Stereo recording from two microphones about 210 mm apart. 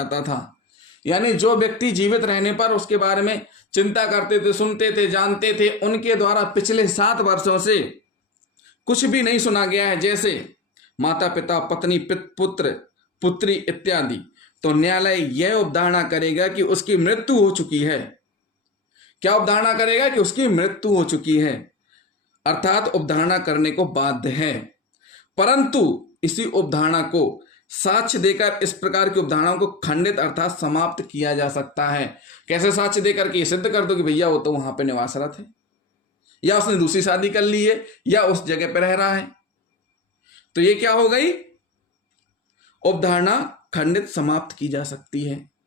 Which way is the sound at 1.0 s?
25° left (ahead or behind).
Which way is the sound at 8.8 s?
40° left (ahead or behind).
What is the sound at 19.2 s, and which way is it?
Speech, 25° left (ahead or behind).